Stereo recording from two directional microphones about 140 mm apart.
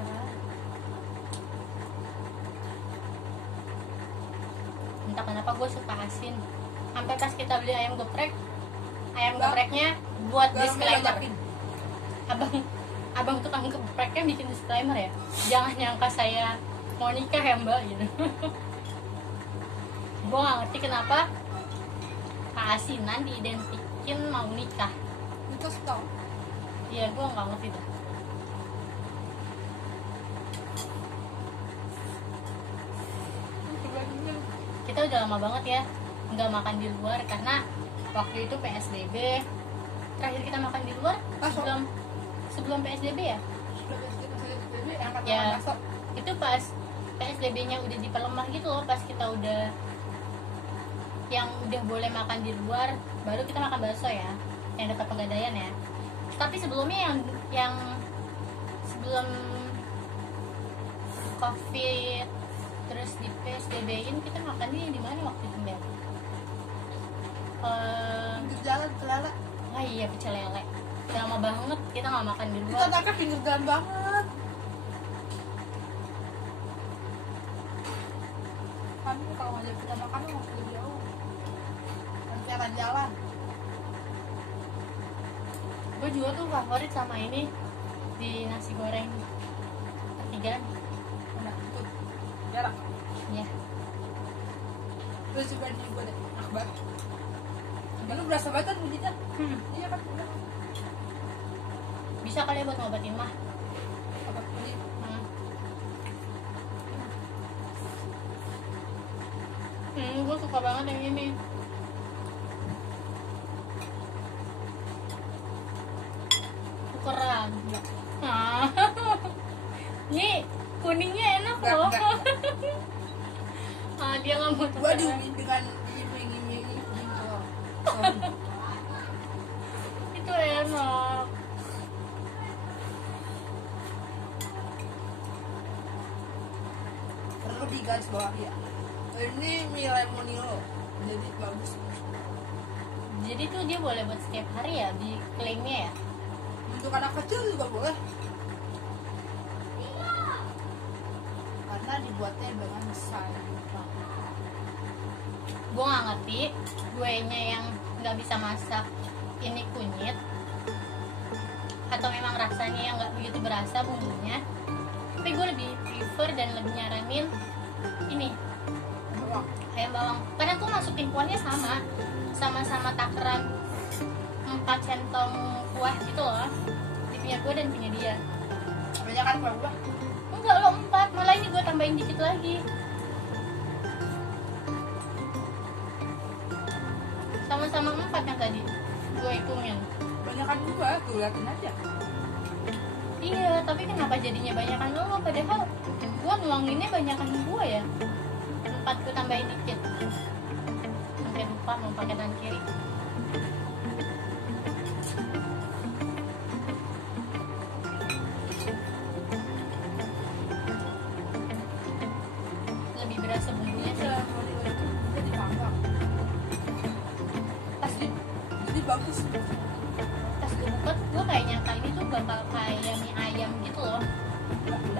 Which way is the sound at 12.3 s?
Centre (ahead or behind).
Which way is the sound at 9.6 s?
Centre (ahead or behind).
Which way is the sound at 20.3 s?
5° left (ahead or behind).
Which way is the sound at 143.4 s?
Centre (ahead or behind).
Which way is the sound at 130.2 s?
Centre (ahead or behind).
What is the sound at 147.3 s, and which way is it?
Speech, 25° right (ahead or behind).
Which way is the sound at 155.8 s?
Centre (ahead or behind).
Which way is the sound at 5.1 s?
Centre (ahead or behind).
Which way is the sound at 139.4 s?
20° right (ahead or behind).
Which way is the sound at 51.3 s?
5° left (ahead or behind).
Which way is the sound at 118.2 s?
Centre (ahead or behind).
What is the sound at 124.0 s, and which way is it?
A woman's voice, centre (ahead or behind).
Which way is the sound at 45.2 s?
5° left (ahead or behind).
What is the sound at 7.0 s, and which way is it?
A woman's voice, centre (ahead or behind).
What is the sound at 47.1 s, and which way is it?
A woman's voice, centre (ahead or behind).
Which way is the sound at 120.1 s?
Centre (ahead or behind).